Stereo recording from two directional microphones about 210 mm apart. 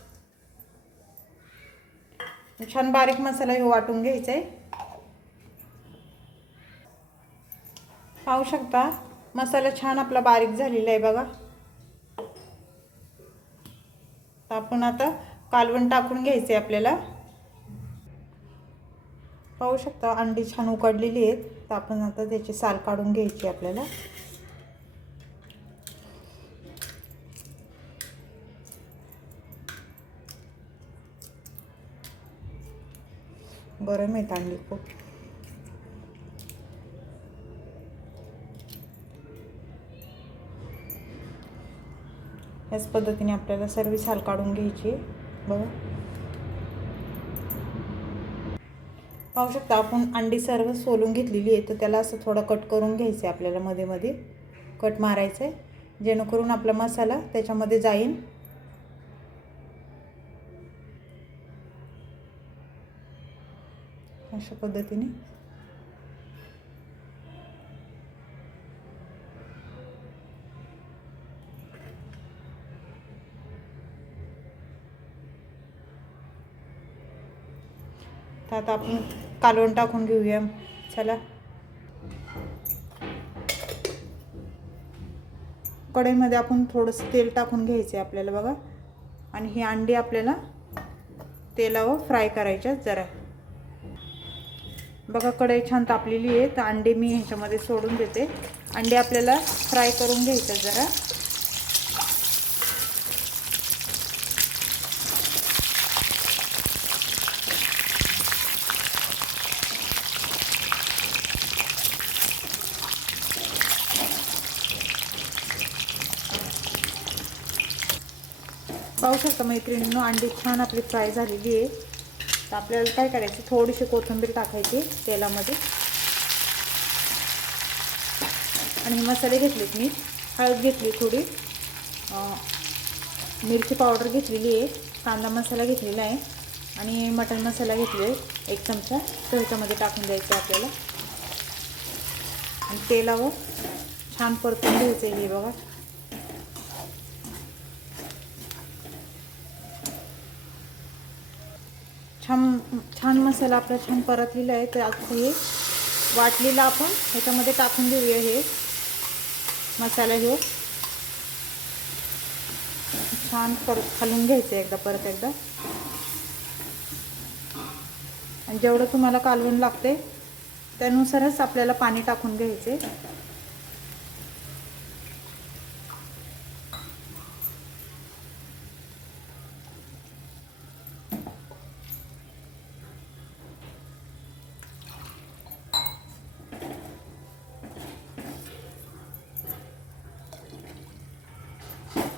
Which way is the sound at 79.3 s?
Centre (ahead or behind).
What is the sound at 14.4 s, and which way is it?
A woman's voice, centre (ahead or behind).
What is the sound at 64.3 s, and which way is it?
Speech, 20° right (ahead or behind).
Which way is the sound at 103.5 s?
10° right (ahead or behind).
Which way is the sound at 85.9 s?
20° right (ahead or behind).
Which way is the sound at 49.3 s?
15° right (ahead or behind).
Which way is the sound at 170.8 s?
15° right (ahead or behind).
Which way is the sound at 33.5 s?
15° right (ahead or behind).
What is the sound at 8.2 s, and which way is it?
A woman's voice, 5° right (ahead or behind).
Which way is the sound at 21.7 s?
10° right (ahead or behind).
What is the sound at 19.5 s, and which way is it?
A woman's voice, 15° right (ahead or behind).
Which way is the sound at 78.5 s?
Centre (ahead or behind).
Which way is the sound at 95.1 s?
10° right (ahead or behind).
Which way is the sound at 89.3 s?
5° right (ahead or behind).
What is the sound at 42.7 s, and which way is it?
A woman's voice, 10° right (ahead or behind).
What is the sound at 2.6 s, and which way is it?
A woman's voice, 5° right (ahead or behind).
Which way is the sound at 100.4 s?
10° right (ahead or behind).